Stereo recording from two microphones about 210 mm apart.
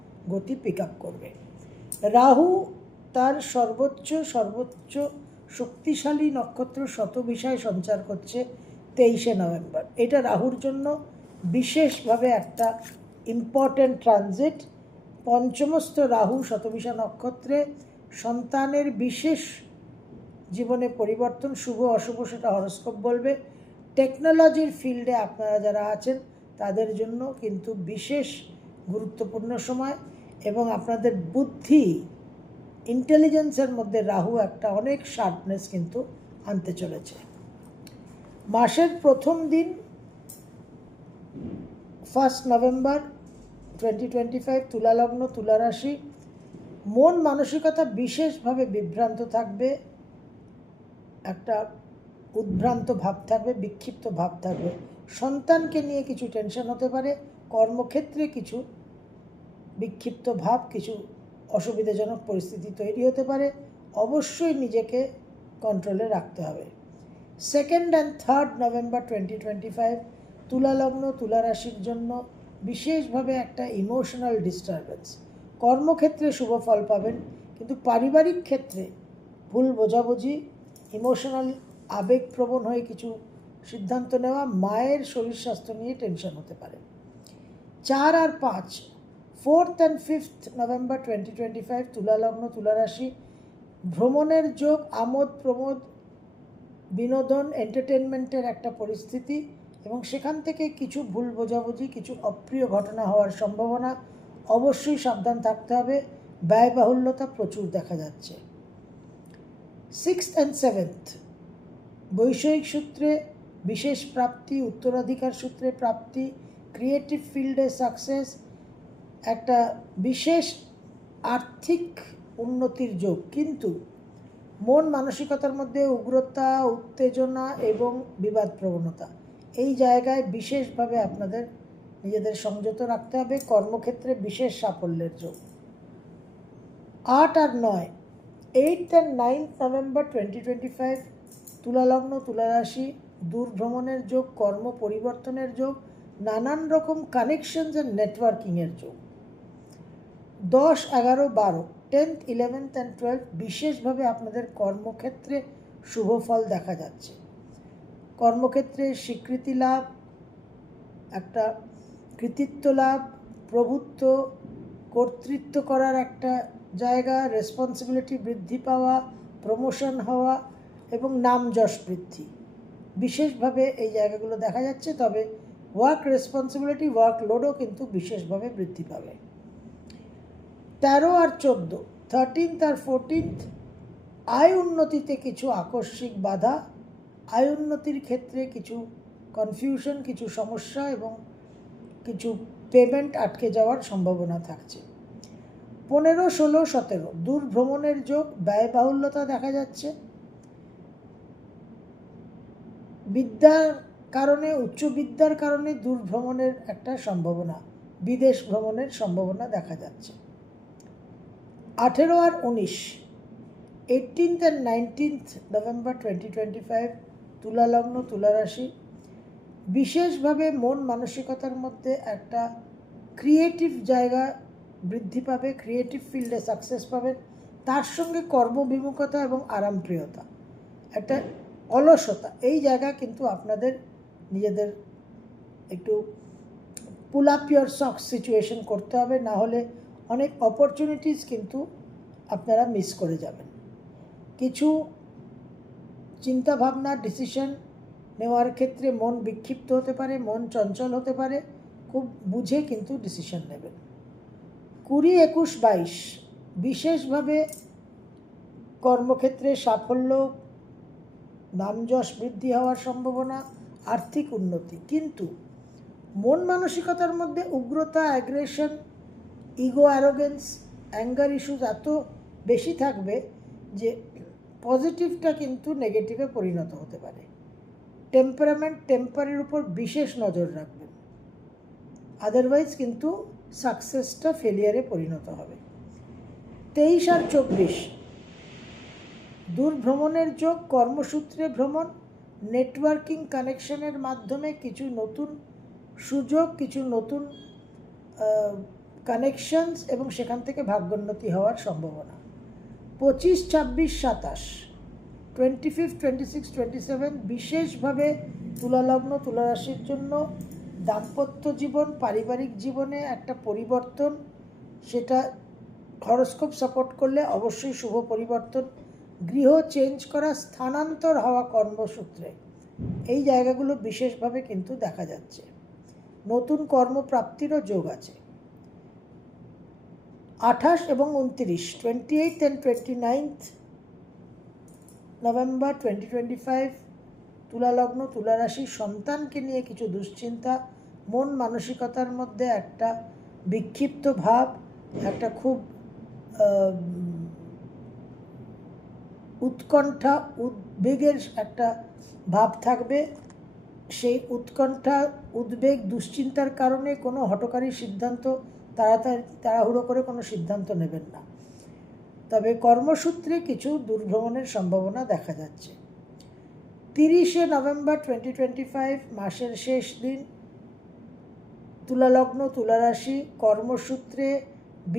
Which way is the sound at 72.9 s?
5° right (ahead or behind).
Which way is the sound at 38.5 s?
5° right (ahead or behind).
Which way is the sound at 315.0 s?
Centre (ahead or behind).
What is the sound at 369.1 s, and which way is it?
A woman's voice, 20° right (ahead or behind).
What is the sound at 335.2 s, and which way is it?
A woman's voice, 5° right (ahead or behind).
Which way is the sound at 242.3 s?
5° right (ahead or behind).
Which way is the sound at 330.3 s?
5° right (ahead or behind).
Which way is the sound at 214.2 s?
Centre (ahead or behind).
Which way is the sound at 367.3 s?
5° right (ahead or behind).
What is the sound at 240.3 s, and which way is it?
A woman's voice, centre (ahead or behind).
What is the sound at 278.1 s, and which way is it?
Speech, 5° right (ahead or behind).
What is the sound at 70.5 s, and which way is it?
A woman's voice, centre (ahead or behind).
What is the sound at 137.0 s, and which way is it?
A woman's voice, centre (ahead or behind).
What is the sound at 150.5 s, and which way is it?
A woman's voice, centre (ahead or behind).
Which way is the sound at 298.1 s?
Centre (ahead or behind).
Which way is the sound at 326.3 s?
20° right (ahead or behind).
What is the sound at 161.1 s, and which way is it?
A woman's voice, centre (ahead or behind).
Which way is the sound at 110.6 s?
Centre (ahead or behind).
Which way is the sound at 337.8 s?
Centre (ahead or behind).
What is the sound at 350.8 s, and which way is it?
A woman's voice, 25° left (ahead or behind).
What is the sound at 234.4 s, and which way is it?
A woman's voice, 5° right (ahead or behind).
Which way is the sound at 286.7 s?
25° left (ahead or behind).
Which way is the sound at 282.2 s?
Centre (ahead or behind).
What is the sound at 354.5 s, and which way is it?
A woman's voice, 5° right (ahead or behind).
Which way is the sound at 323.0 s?
5° right (ahead or behind).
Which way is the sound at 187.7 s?
Centre (ahead or behind).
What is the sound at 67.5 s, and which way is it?
A woman's voice, centre (ahead or behind).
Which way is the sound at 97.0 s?
5° right (ahead or behind).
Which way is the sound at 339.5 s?
25° left (ahead or behind).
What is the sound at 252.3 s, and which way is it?
A woman's voice, centre (ahead or behind).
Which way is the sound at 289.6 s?
5° right (ahead or behind).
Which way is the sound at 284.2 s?
5° right (ahead or behind).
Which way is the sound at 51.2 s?
Centre (ahead or behind).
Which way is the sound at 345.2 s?
Centre (ahead or behind).